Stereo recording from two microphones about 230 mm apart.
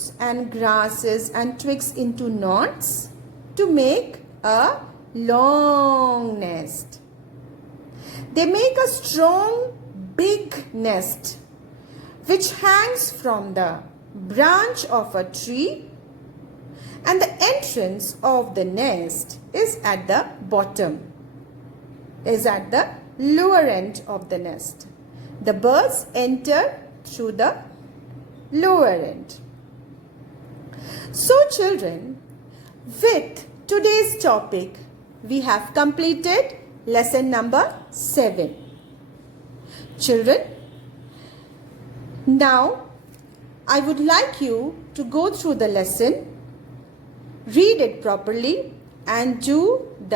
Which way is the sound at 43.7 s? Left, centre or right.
Right.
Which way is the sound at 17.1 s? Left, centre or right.
Right.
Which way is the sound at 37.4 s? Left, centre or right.
Right.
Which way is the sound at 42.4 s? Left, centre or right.
Right.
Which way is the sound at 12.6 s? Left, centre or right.
Right.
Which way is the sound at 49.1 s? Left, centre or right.
Right.